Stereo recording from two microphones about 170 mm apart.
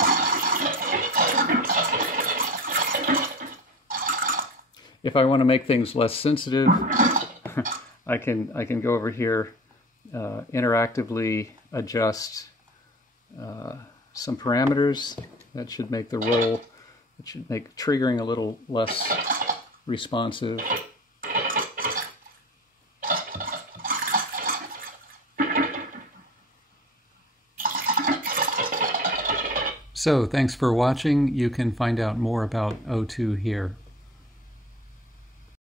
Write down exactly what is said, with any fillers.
If I want to make things less sensitive, I can I can go over here, uh, interactively adjust uh, some parameters. That should make the roll, it should make triggering a little less responsive. So thanks for watching. You can find out more about O two here.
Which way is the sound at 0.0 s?
55° right (ahead or behind).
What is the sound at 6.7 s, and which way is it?
Speech, 55° right (ahead or behind).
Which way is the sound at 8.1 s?
15° left (ahead or behind).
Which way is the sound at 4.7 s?
30° left (ahead or behind).